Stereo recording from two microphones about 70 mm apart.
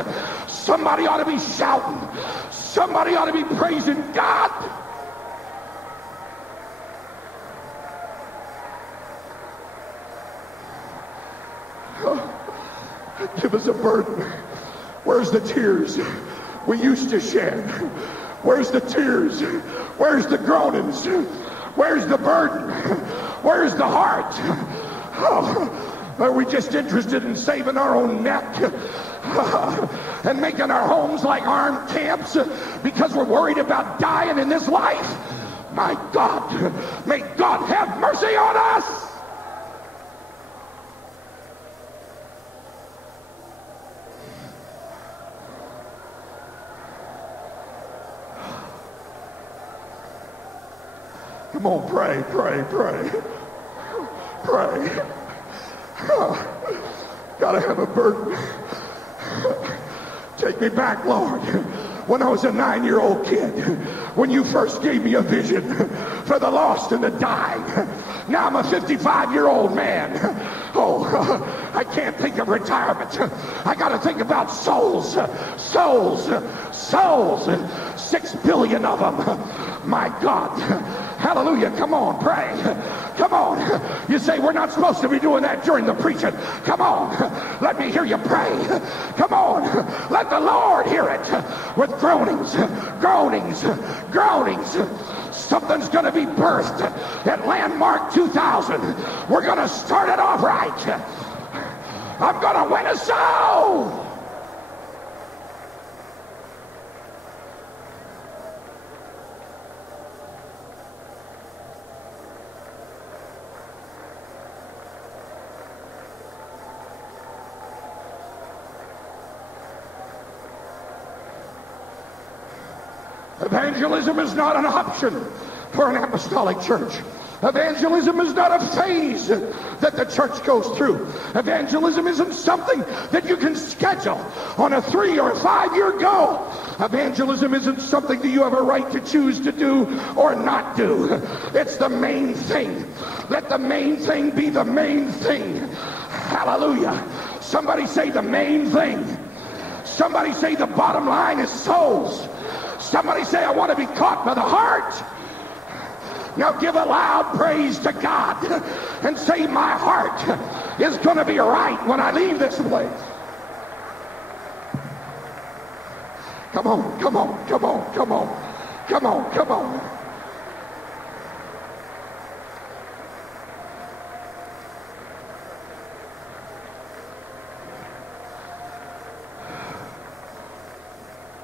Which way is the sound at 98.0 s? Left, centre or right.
Right.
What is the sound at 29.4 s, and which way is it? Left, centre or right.
Speech, centre.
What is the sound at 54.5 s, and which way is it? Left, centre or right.
A man's voice, right.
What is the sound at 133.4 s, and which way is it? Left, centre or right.
A man's voice, right.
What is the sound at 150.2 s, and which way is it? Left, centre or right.
A man's voice, right.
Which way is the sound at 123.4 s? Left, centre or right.
Right.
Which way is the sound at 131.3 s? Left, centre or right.
Right.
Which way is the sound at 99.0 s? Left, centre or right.
Right.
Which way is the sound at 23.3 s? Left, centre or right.
Right.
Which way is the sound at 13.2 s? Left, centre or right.
Right.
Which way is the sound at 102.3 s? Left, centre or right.
Right.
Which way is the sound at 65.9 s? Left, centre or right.
Right.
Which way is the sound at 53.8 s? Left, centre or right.
Right.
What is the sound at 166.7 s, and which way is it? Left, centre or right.
Speech, centre.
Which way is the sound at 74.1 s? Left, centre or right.
Right.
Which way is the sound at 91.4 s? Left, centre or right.
Centre.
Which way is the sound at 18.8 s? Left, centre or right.
Right.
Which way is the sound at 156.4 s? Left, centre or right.
Right.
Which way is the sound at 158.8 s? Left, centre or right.
Right.